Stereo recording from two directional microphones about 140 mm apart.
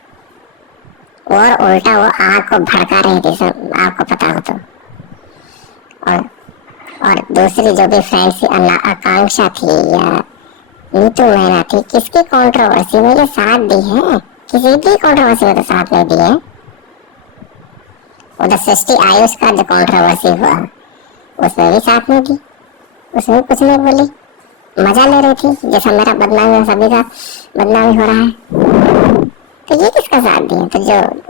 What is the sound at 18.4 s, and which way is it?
Speech, 90° left.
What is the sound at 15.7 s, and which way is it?
Speech, 90° left.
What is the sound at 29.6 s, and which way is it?
Speech, 90° left.